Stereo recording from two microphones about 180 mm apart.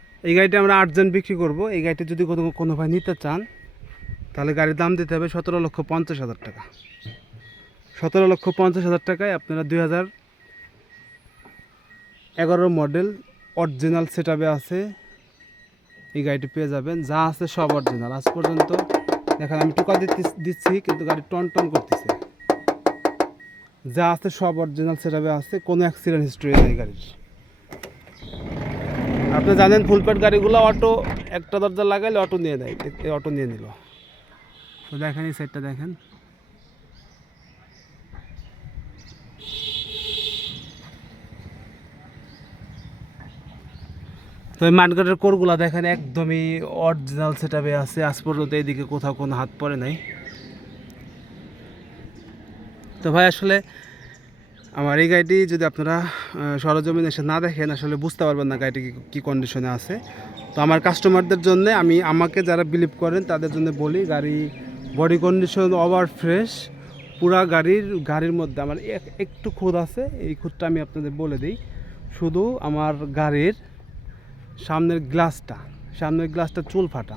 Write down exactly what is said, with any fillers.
এই গাড়িটা আমরা আটজন বিক্রি করব। এই গাড়িটা যদি কোনো কোনো ভাই নিতে চান তাহলে গাড়ির দাম দিতে হবে সতেরো লক্ষ পঞ্চাশ হাজার টাকা। সতেরো লক্ষ পঞ্চাশ হাজার টাকায় আপনারা দুই হাজার এগারো মডেল অরিজিনাল সেট আপে আছে এই গাড়িটি পেয়ে যাবেন। যা আছে সব অরিজিনাল। আজ পর্যন্ত দেখেন আমি টোকা দিতে দিচ্ছি কিন্তু গাড়ি টন টন করতেছে। যা আছে সব অরিজিনাল সেট আপে আছে, কোনো অ্যাক্সিডেন্ট হিস্ট্রি নেই গাড়ির। আপনি জানেন ফুলপ্যাড গাড়িগুলো অটো একটা দরজা লাগাইলে অটো নিয়ে দেয়, অটো নিয়ে নিল। তো দেখেন এই সাইডটা দেখেন, তো এই মাঠগাটের কোরগুলো দেখেন একদমই অরিজিনাল সেট আপে আছে। আজ পর্যন্ত এইদিকে কোথাও কোনো হাত পড়ে নাই। তো ভাই আসলে আমার এই গাড়িটি যদি আপনারা সরজমিনে এসে না দেখেন আসলে বুঝতে পারবেন না গাড়িটি কী কন্ডিশনে আছে। তো আমার কাস্টমারদের জন্য আমি আমাকে যারা বিলিভ করেন তাদের জন্য বলি গাড়ি বডি কন্ডিশন ওভার ফ্রেশ। পুরা গাড়ির গাড়ির মধ্যে আমার একটু খুঁত আছে, এই খুঁতটা আমি আপনাদের বলে দিই। শুধু আমার গাড়ির সামনের গ্লাসটা সামনের গ্লাসটা চুল ফাটা,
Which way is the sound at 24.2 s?
20° right (ahead or behind).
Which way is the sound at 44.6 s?
10° left (ahead or behind).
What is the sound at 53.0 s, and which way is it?
Speech, 5° left (ahead or behind).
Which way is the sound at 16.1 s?
5° right (ahead or behind).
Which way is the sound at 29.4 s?
25° left (ahead or behind).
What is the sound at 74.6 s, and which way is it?
Speech, centre (ahead or behind).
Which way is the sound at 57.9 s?
Centre (ahead or behind).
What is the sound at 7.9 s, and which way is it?
Speech, 5° right (ahead or behind).